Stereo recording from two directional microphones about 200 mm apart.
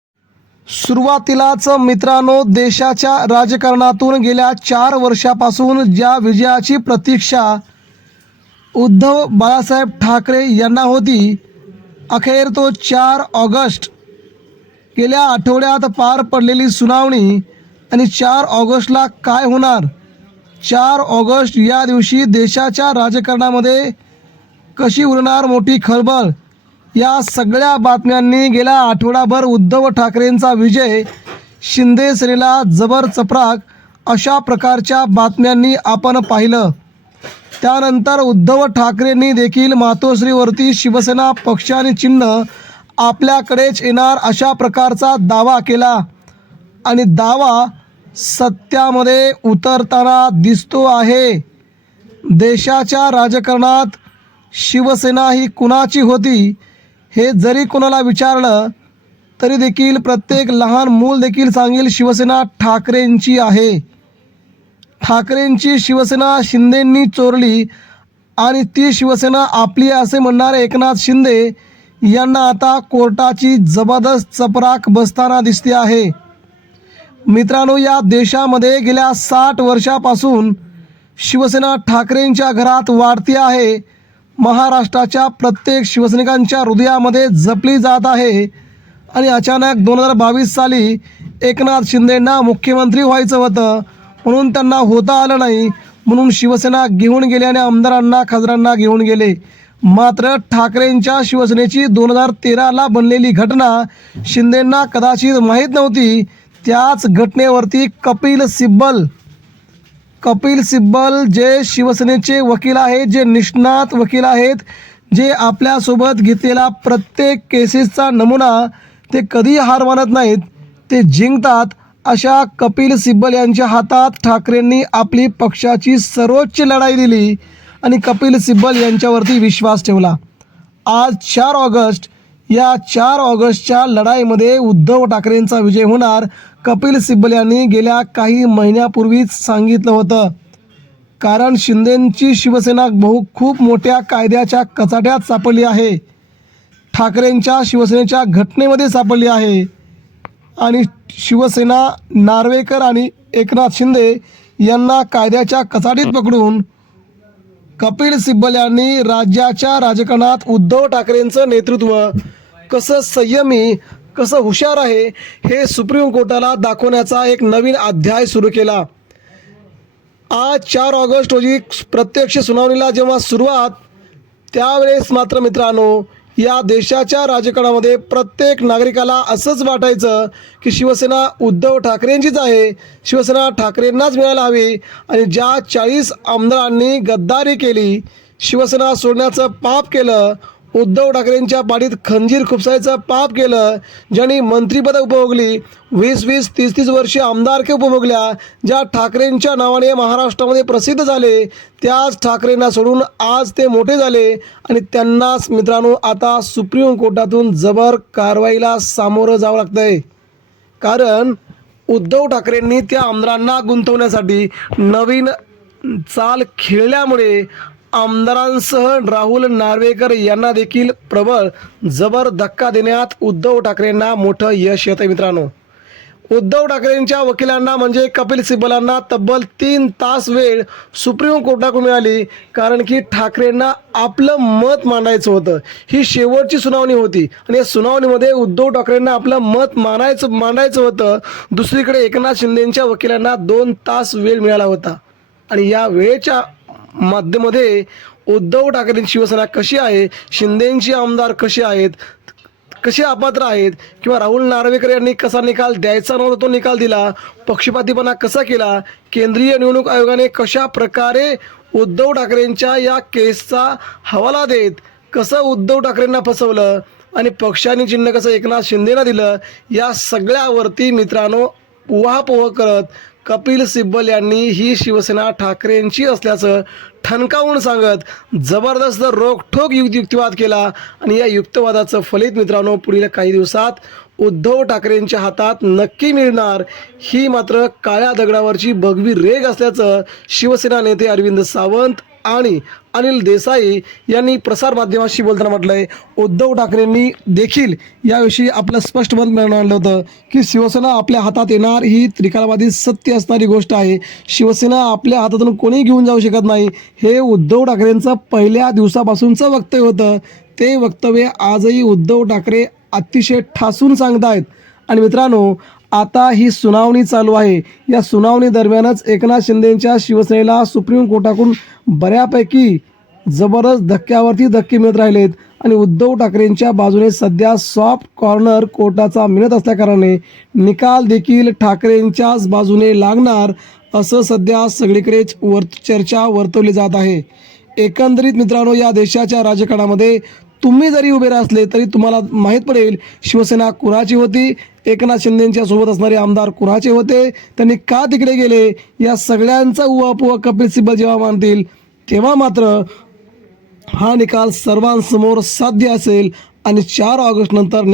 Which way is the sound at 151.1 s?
15° right (ahead or behind).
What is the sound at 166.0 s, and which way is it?
Speech, 25° right (ahead or behind).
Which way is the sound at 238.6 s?
25° right (ahead or behind).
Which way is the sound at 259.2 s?
40° right (ahead or behind).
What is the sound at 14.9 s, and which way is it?
A man's voice, 20° right (ahead or behind).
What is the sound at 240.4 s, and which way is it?
Speech, 65° right (ahead or behind).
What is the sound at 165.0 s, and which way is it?
Speech, 55° right (ahead or behind).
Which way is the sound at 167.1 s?
35° right (ahead or behind).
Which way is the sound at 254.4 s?
40° right (ahead or behind).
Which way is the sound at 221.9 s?
35° right (ahead or behind).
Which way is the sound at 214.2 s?
40° right (ahead or behind).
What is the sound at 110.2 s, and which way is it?
Speech, 10° right (ahead or behind).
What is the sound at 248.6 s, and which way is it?
A man's voice, 40° right (ahead or behind).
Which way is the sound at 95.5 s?
10° right (ahead or behind).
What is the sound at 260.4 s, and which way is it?
Speech, 65° right (ahead or behind).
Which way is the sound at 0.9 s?
25° right (ahead or behind).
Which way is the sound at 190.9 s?
30° right (ahead or behind).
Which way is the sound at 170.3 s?
35° right (ahead or behind).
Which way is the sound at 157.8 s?
25° right (ahead or behind).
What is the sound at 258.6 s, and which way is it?
Speech, 65° right (ahead or behind).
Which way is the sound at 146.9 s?
10° right (ahead or behind).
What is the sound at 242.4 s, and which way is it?
A man's voice, 40° right (ahead or behind).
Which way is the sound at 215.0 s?
35° right (ahead or behind).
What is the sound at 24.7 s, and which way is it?
A man's voice, 20° right (ahead or behind).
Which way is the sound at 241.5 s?
45° right (ahead or behind).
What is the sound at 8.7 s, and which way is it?
A man's voice, 15° right (ahead or behind).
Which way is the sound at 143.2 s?
5° right (ahead or behind).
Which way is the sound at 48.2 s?
10° right (ahead or behind).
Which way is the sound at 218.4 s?
35° right (ahead or behind).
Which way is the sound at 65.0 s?
20° right (ahead or behind).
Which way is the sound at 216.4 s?
40° right (ahead or behind).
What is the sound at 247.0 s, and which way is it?
A man's voice, 65° right (ahead or behind).